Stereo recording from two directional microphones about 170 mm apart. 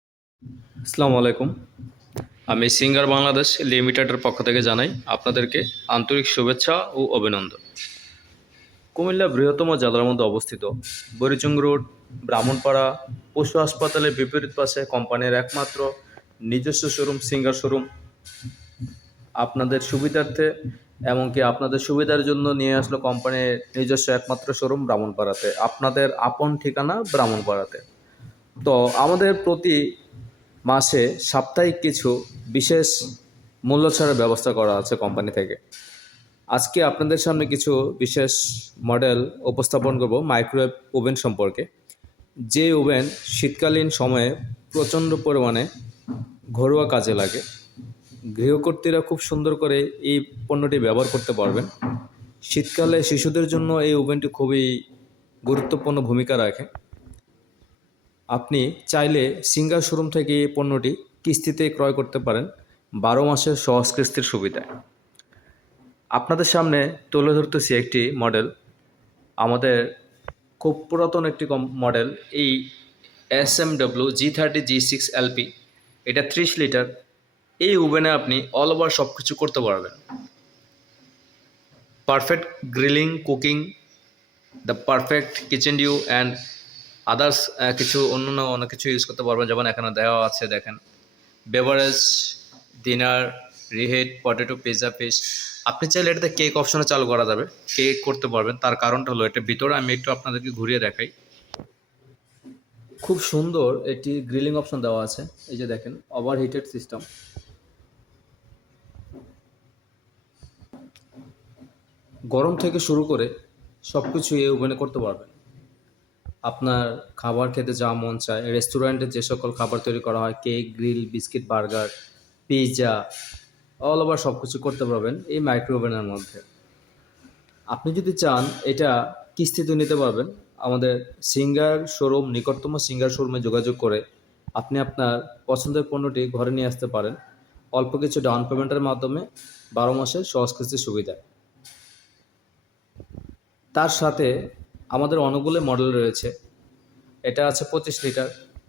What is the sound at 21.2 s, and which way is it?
Speech, 10° left (ahead or behind).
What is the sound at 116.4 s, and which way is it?
Speech, 20° left (ahead or behind).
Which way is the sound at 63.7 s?
15° left (ahead or behind).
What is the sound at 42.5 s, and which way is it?
Speech, 20° left (ahead or behind).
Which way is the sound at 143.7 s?
20° left (ahead or behind).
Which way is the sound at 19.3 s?
10° left (ahead or behind).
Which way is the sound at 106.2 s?
10° left (ahead or behind).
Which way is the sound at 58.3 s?
20° left (ahead or behind).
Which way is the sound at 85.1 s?
10° left (ahead or behind).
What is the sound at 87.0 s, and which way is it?
Speech, 5° left (ahead or behind).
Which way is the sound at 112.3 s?
20° left (ahead or behind).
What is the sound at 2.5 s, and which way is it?
A man's voice, centre (ahead or behind).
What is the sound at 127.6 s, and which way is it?
A man's voice, 20° left (ahead or behind).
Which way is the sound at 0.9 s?
5° left (ahead or behind).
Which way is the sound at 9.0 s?
5° left (ahead or behind).